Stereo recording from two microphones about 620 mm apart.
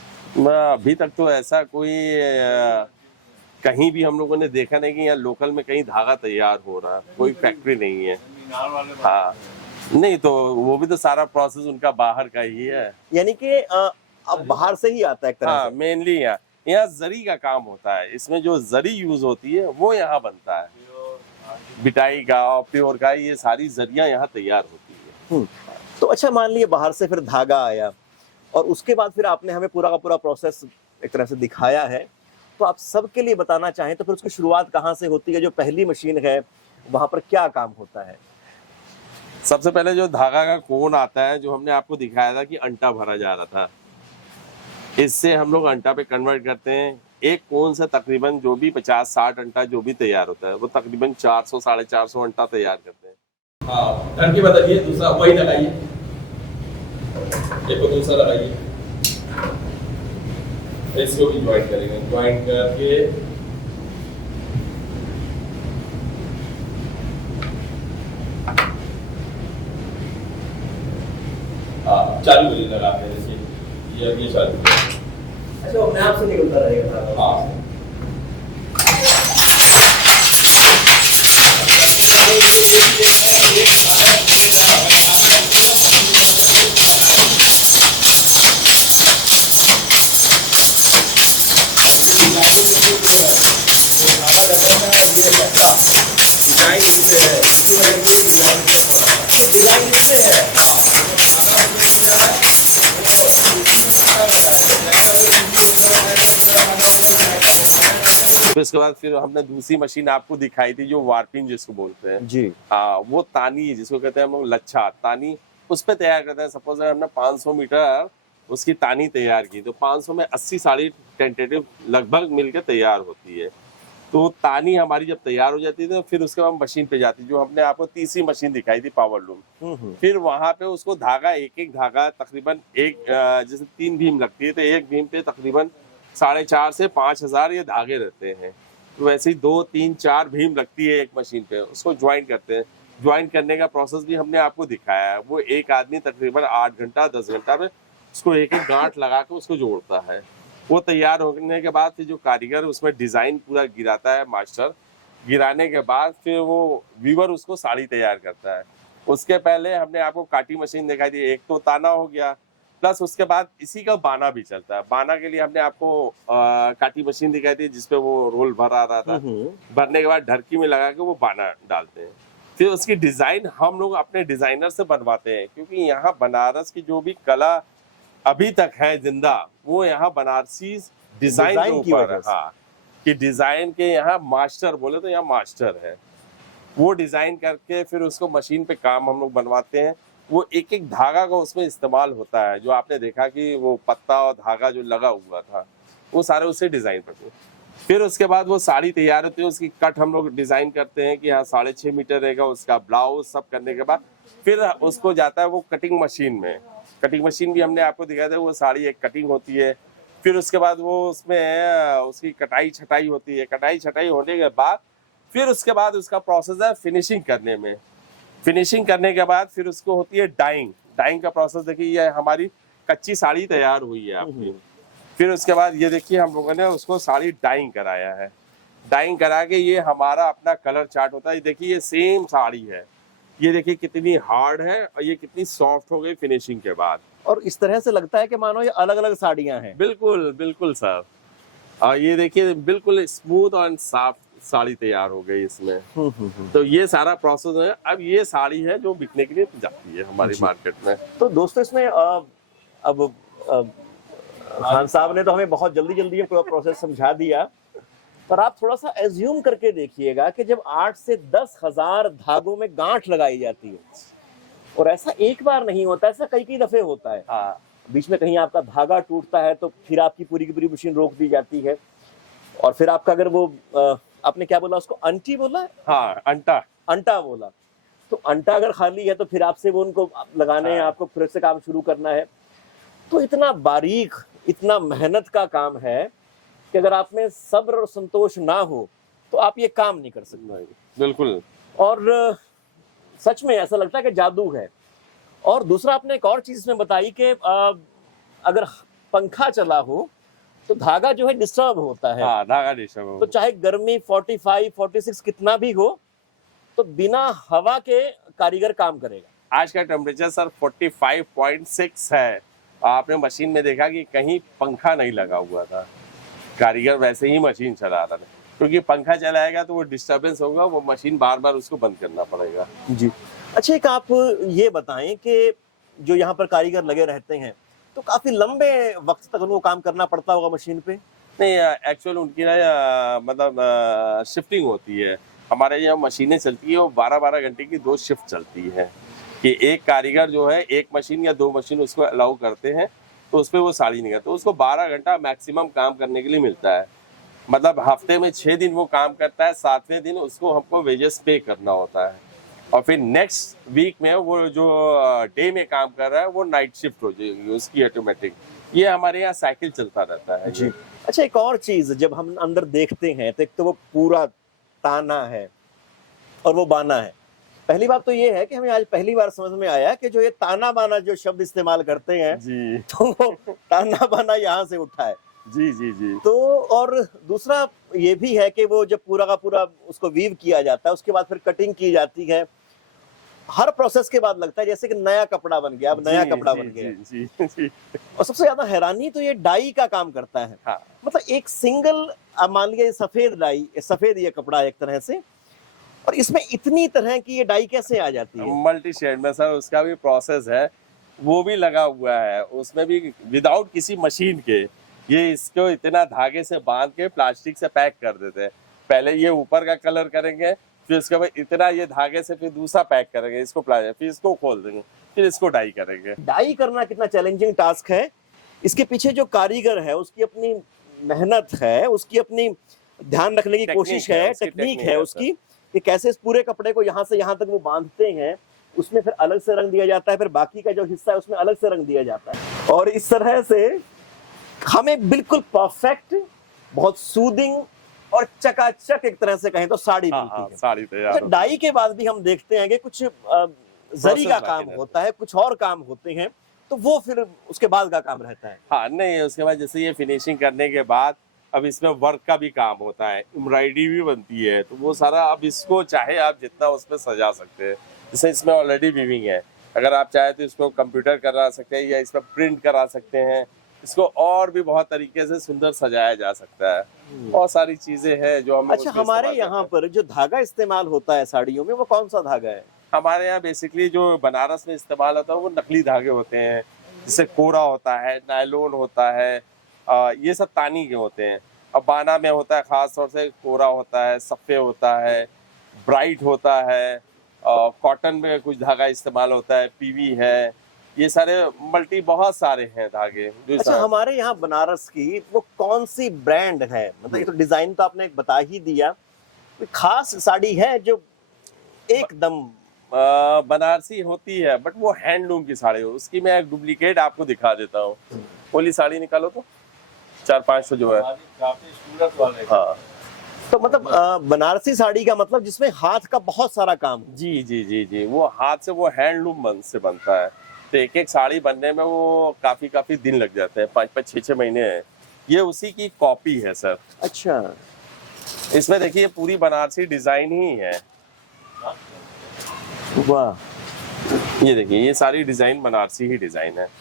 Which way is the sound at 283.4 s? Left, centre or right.
Left.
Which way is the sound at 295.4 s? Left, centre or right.
Left.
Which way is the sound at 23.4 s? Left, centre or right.
Right.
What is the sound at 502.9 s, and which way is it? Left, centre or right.
Speech, right.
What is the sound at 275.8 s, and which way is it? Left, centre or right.
Speech, right.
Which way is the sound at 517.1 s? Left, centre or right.
Right.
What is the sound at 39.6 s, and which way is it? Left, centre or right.
Speech, right.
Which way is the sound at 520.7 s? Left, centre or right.
Right.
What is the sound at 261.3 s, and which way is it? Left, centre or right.
Speech, left.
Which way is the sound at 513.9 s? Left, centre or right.
Left.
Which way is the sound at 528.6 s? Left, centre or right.
Right.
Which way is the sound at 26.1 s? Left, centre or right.
Left.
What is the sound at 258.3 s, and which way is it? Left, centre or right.
Speech, left.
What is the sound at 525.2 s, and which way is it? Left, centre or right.
Speech, right.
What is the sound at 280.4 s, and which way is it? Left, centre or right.
A man's voice, left.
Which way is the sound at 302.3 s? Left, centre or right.
Right.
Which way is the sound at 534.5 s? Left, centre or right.
Right.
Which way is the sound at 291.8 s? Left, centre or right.
Left.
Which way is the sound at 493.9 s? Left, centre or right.
Left.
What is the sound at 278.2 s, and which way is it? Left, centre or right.
Speech, left.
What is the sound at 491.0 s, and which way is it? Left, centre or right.
Speech, right.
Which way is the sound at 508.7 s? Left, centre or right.
Right.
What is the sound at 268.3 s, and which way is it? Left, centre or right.
Speech, left.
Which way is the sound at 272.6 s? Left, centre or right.
Left.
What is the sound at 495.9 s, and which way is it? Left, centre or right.
Speech, left.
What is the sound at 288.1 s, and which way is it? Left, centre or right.
Speech, left.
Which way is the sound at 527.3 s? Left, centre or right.
Left.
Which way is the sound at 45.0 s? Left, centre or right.
Right.